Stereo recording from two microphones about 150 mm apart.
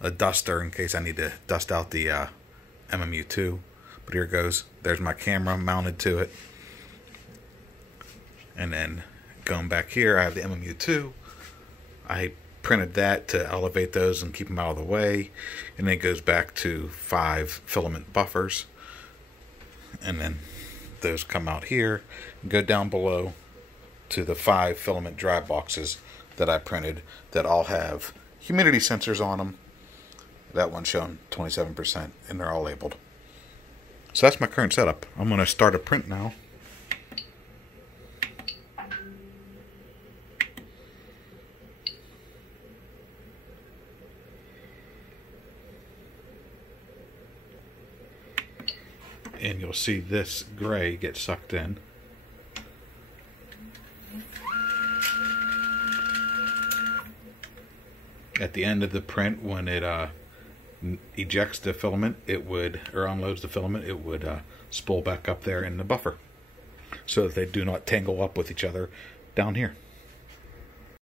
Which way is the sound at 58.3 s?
5° left (ahead or behind).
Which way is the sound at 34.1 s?
5° right (ahead or behind).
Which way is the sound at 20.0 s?
25° right (ahead or behind).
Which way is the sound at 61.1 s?
5° left (ahead or behind).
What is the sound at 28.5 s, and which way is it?
Speech, 25° right (ahead or behind).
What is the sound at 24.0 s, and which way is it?
Speech, 10° right (ahead or behind).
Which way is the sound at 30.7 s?
20° right (ahead or behind).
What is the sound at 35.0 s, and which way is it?
Speech, 10° left (ahead or behind).